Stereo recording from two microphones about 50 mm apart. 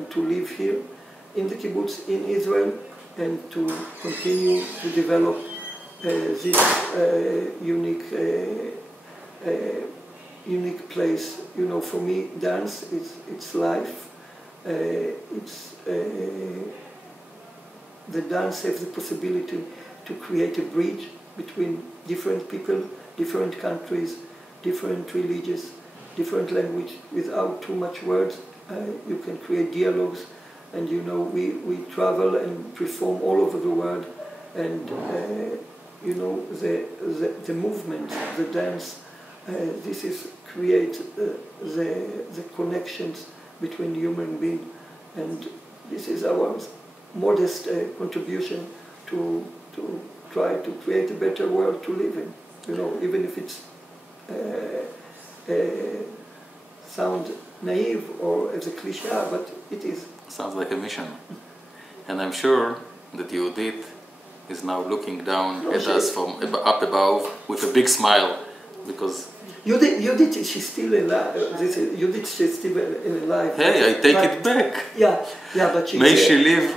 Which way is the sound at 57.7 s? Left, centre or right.
Centre.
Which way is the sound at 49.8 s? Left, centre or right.
Centre.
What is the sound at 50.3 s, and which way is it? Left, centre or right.
Speech, centre.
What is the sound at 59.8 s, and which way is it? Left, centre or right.
Speech, centre.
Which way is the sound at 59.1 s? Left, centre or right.
Centre.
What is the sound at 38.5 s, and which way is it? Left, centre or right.
Speech, centre.